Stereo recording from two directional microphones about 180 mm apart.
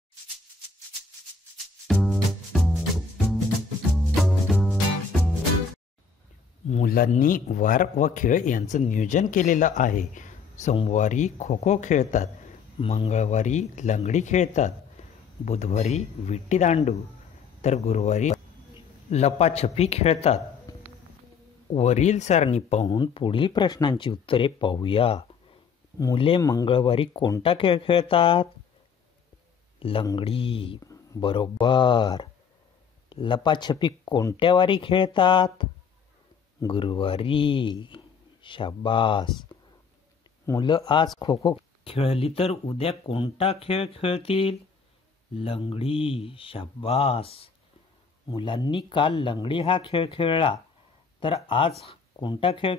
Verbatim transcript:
मुलांनी वार व खेळ यांचं नियोजन केलेलं आहे। सोमवारी खो खो खेळतात, मंगळवारी लंगडी खेळतात, बुधवारी विट्टीदांडू तर गुरुवारी लपाछपी खेळतात। वरील सारणी पाहून पुढील प्रश्नांची उत्तरे पाहूया। मुले मंगळवारी कोणता खेळ खेळतात? लंगडी, बरोबर। लपाछपी कोणत्या वारी खेळतात? गुरुवारी, शाबास। मुलं आज खो खो खेळली तर उद्या कोणता खेळ खेळतील? लंगडी, शाबास। मुलांनी काल लंगडी हा खेळ खेळला तर आज कोणता खेळ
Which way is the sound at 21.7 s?
40° left (ahead or behind).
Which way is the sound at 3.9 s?
Centre (ahead or behind).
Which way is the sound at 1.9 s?
Centre (ahead or behind).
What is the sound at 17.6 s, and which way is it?
A man's voice, 40° left (ahead or behind).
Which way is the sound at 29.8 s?
30° left (ahead or behind).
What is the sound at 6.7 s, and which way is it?
Speech, 50° left (ahead or behind).